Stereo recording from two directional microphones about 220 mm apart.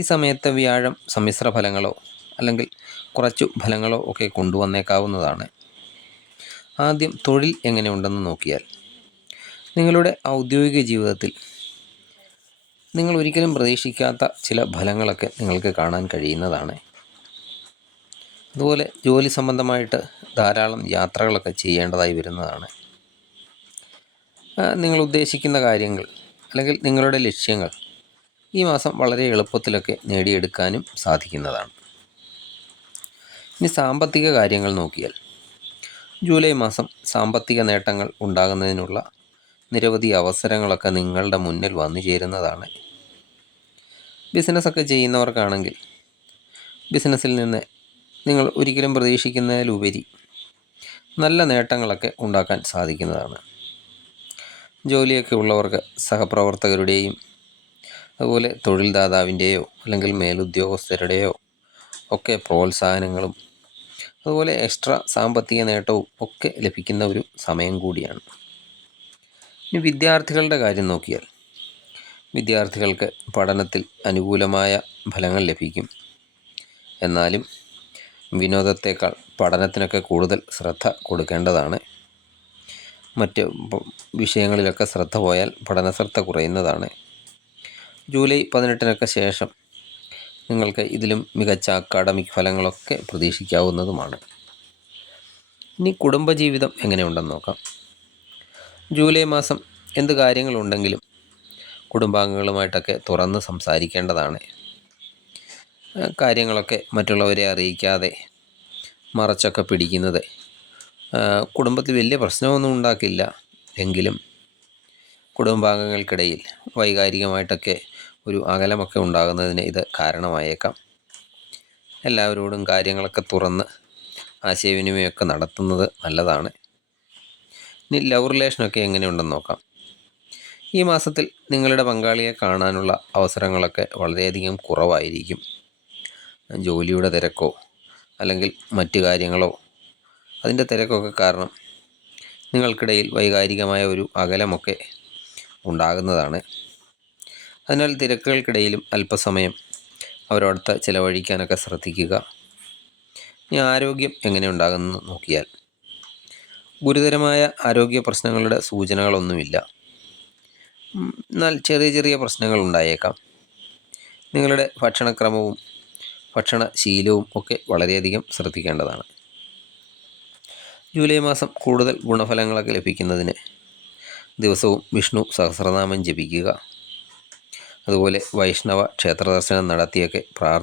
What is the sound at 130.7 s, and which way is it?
Speech, 30° left (ahead or behind).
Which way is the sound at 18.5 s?
25° left (ahead or behind).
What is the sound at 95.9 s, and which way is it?
Speech, 30° left (ahead or behind).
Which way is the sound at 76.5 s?
20° left (ahead or behind).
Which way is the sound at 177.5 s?
35° left (ahead or behind).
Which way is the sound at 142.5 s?
30° left (ahead or behind).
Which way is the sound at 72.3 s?
25° left (ahead or behind).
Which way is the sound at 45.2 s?
20° left (ahead or behind).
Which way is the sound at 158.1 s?
30° left (ahead or behind).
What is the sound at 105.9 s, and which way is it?
Speech, 30° left (ahead or behind).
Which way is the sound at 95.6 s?
25° left (ahead or behind).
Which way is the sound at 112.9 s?
30° left (ahead or behind).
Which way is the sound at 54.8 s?
25° left (ahead or behind).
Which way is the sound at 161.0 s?
30° left (ahead or behind).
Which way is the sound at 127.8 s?
30° left (ahead or behind).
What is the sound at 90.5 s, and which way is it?
Speech, 25° left (ahead or behind).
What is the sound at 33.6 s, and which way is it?
Speech, 20° left (ahead or behind).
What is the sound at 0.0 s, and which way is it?
Speech, 25° left (ahead or behind).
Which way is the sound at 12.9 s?
25° left (ahead or behind).